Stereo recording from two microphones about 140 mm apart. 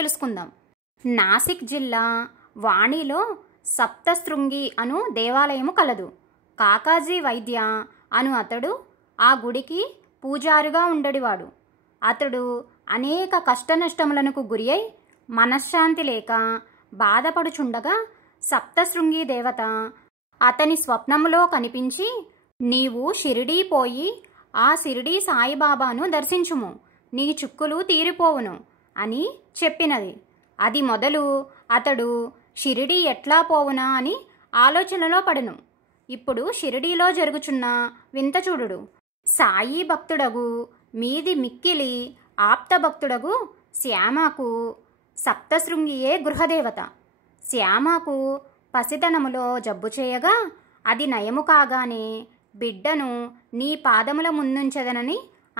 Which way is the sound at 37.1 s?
15° left (ahead or behind).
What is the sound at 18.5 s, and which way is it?
A woman's voice, 15° left (ahead or behind).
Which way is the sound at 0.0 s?
15° left (ahead or behind).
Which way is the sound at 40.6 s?
10° left (ahead or behind).